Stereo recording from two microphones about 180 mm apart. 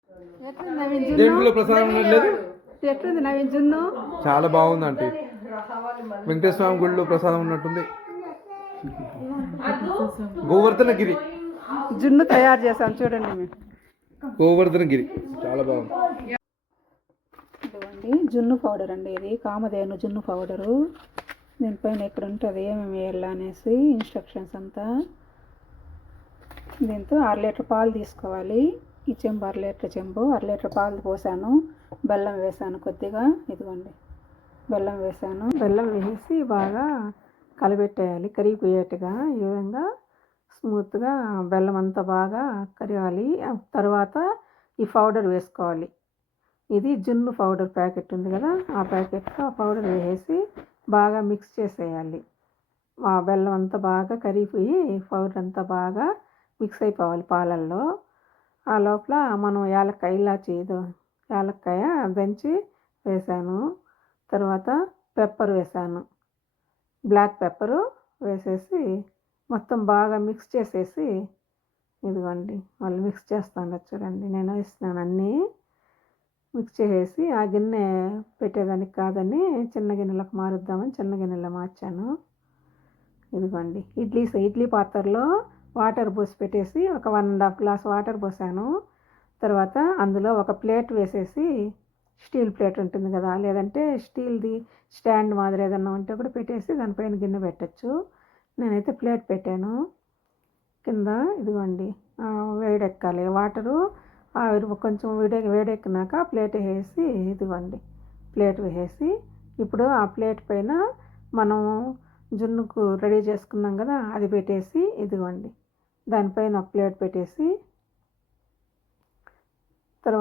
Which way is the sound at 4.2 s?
20° right (ahead or behind).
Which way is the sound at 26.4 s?
5° left (ahead or behind).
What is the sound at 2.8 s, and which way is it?
A woman's voice, 10° right (ahead or behind).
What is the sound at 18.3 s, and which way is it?
Speech, centre (ahead or behind).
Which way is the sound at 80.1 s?
10° left (ahead or behind).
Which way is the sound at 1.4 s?
35° right (ahead or behind).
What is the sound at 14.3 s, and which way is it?
Speech, 90° right.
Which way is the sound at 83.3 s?
10° left (ahead or behind).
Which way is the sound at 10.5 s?
15° right (ahead or behind).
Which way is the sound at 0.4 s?
10° right (ahead or behind).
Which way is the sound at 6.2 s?
25° right (ahead or behind).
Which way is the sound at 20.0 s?
Centre (ahead or behind).